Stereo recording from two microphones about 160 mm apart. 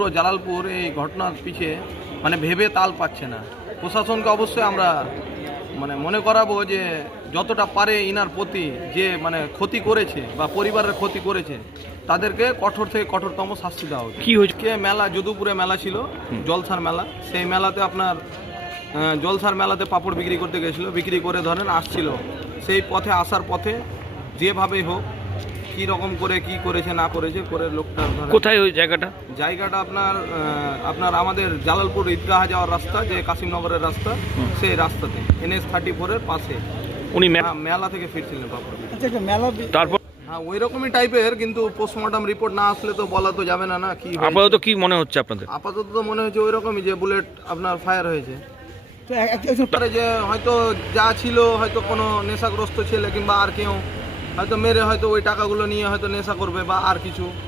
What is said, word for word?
জালালপুর এই ঘটনার পিছে মানে ভেবে তাল পাচ্ছে না। প্রশাসনকে অবশ্যই আমরা মানে মনে করাবো যে যতটা পারে ইনার প্রতি যে মানে ক্ষতি করেছে বা পরিবারের ক্ষতি করেছে তাদেরকে কঠোর থেকে কঠোরতম শাস্তি দেওয়া উচিত। কি হয়েছে? মেলা যদুপুরে মেলা ছিল, জলসার মেলা। সেই মেলাতে আপনার জলসার মেলাতে পাপড় বিক্রি করতে গেছিলো, বিক্রি করে ধরেন আসছিল, সেই পথে আসার পথে যেভাবেই হোক কী রকম করে কি করেছে না করেছে করে লোকটা। কোথায় ওই জায়গাটা? জায়গাটা আপনার আপনার আমাদের জালালপুর ঈদগাহ যাওয়ার রাস্তা, যে কাশিমনগরের রাস্তা, সেই রাস্তাতে এন এস থার্টি ফোরের পাশে উনি মেলা থেকে ফিরছিলেন পাপড়। মেলা তারপর হ্যাঁ ওই রকমই টাইপের, কিন্তু পোস্টমর্টম রিপোর্ট না আসলে তো বলা তো যাবে না। না কি আপাতত কি মনে হচ্ছে আপনাদের? আপাতত তো মনে হচ্ছে ওই রকমই যে বুলেট আপনার ফায়ার হয়েছে, যে হয়তো যা ছিল হয়তো কোনো নেশাগ্রস্ত ছেলে কিংবা আর কেউ হয়তো মেরে হয়তো ওই টাকাগুলো নিয়ে হয়তো নেশা করবে বা আর কিছু।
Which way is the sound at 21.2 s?
25° left (ahead or behind).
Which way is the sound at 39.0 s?
35° left (ahead or behind).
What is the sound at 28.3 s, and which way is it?
A man's voice, 10° left (ahead or behind).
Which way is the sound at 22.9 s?
20° left (ahead or behind).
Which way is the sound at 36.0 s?
25° left (ahead or behind).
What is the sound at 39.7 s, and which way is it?
A man's voice, 10° left (ahead or behind).